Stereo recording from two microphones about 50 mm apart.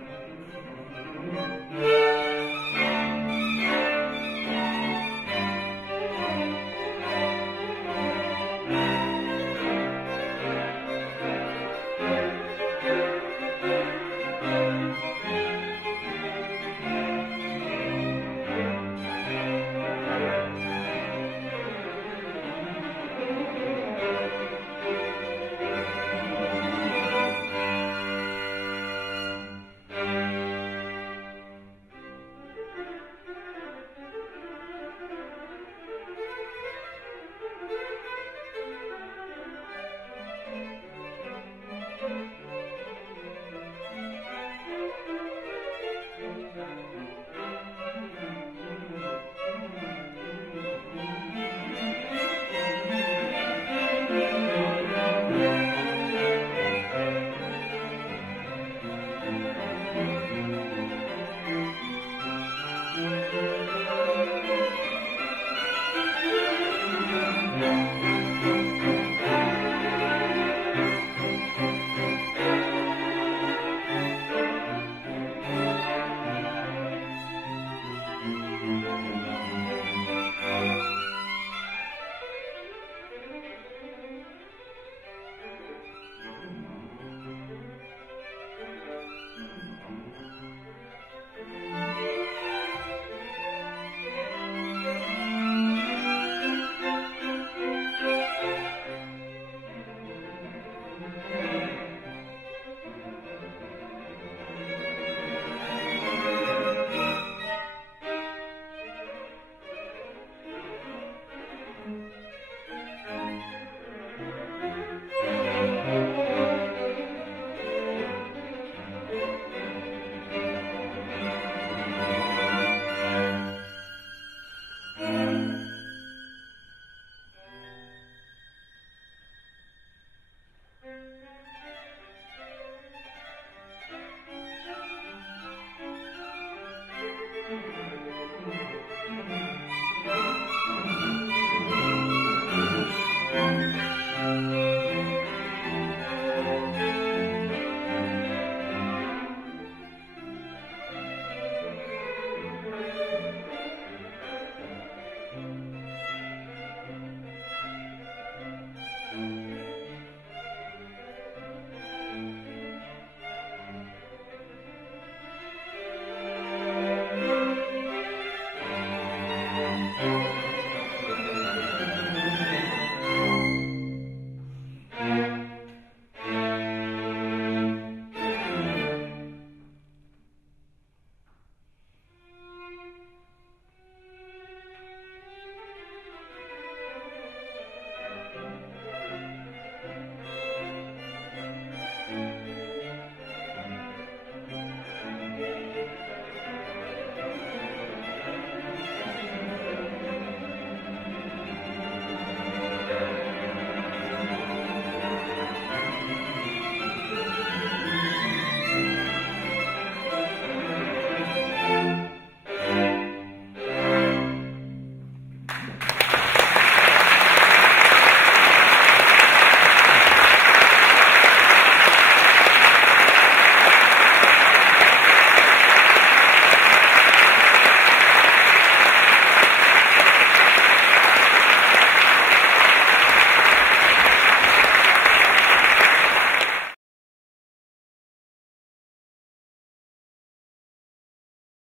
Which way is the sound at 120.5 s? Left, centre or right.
Left.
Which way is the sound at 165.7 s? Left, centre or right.
Right.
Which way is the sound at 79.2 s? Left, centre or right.
Right.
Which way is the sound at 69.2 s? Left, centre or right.
Left.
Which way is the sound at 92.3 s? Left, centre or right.
Right.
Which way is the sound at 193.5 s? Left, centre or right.
Right.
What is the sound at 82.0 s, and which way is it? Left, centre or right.
Music, right.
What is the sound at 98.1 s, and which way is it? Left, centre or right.
Music, right.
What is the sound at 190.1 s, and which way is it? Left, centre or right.
Music, left.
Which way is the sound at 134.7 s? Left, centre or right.
Right.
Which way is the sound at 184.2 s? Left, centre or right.
Right.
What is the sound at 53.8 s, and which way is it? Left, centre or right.
Violin, left.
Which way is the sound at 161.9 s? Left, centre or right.
Right.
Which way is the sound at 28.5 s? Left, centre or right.
Right.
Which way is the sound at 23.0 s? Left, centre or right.
Right.